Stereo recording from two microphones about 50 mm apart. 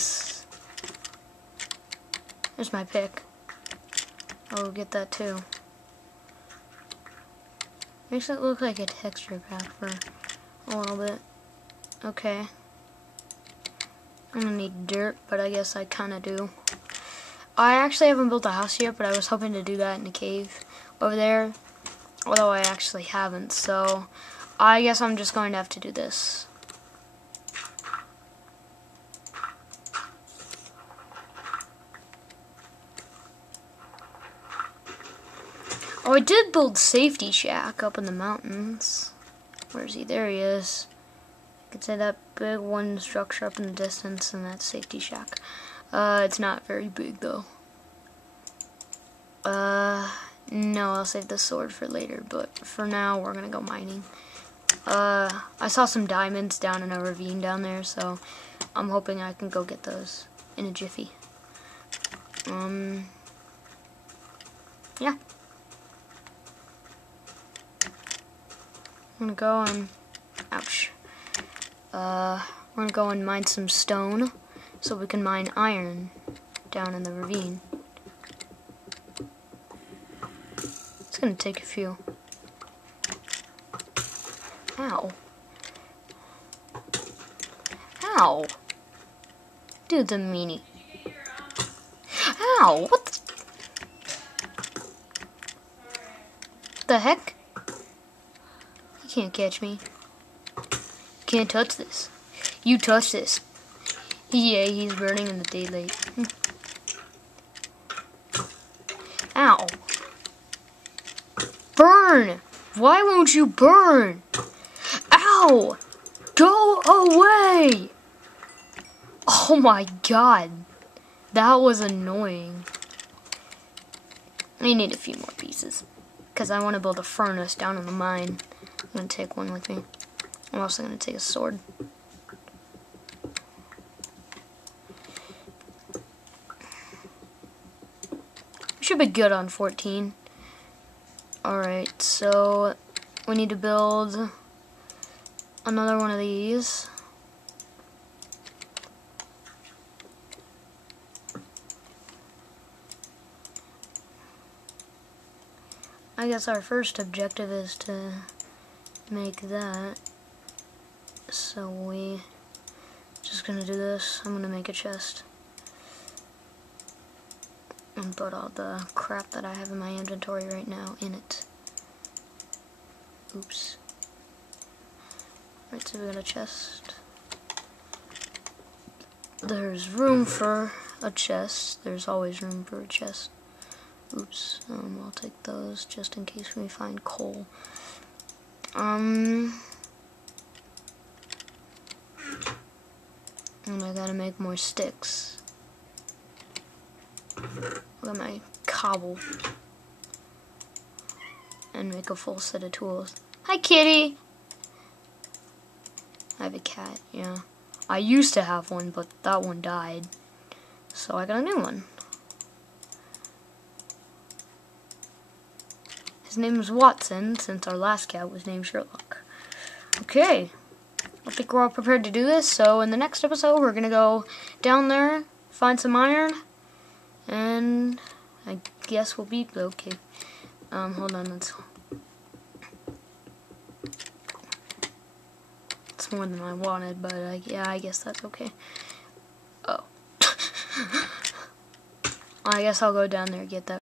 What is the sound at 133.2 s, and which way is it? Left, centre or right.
Tick-tock, right.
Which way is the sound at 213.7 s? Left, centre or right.
Right.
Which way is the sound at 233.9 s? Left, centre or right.
Centre.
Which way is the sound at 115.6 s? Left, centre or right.
Right.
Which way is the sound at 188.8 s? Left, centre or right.
Centre.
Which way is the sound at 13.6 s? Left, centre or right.
Centre.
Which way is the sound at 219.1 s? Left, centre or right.
Centre.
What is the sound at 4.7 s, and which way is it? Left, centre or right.
Speech, centre.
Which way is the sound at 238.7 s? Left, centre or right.
Centre.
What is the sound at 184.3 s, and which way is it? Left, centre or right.
Speech, centre.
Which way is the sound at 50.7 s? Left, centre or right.
Centre.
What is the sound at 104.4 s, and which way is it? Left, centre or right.
Speech, centre.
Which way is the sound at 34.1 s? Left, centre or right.
Right.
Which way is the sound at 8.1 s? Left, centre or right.
Centre.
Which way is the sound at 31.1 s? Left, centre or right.
Right.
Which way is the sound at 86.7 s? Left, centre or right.
Right.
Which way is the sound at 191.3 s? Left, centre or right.
Centre.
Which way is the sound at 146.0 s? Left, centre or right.
Centre.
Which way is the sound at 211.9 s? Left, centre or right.
Right.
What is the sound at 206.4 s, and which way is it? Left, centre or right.
Speech, centre.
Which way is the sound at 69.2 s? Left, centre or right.
Right.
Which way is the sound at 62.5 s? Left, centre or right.
Centre.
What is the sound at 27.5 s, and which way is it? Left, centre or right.
Typing, right.